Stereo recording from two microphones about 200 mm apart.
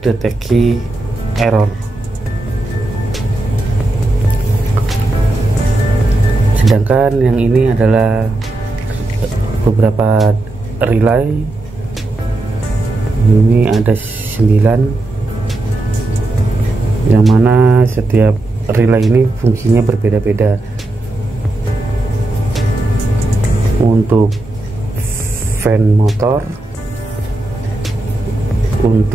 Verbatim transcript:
deteksi error. Sedangkan yang ini adalah beberapa relay. Ini ada sembilan, yang mana setiap relay ini fungsinya berbeda-beda. Untuk fan motor, untuk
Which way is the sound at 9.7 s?
10° right (ahead or behind).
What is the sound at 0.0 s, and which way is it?
Speech, centre (ahead or behind).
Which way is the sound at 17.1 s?
5° right (ahead or behind).